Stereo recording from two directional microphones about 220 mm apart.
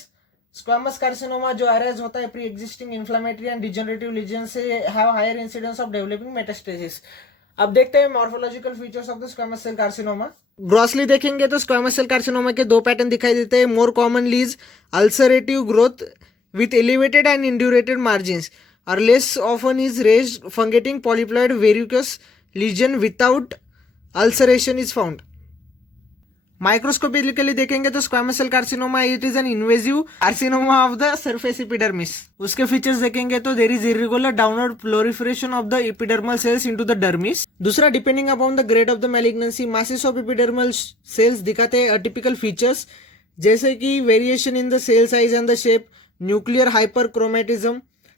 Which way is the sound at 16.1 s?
Centre (ahead or behind).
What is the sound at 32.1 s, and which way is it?
Speech, 10° left (ahead or behind).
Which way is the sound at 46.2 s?
20° left (ahead or behind).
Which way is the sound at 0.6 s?
50° left (ahead or behind).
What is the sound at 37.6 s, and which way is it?
Speech, 25° left (ahead or behind).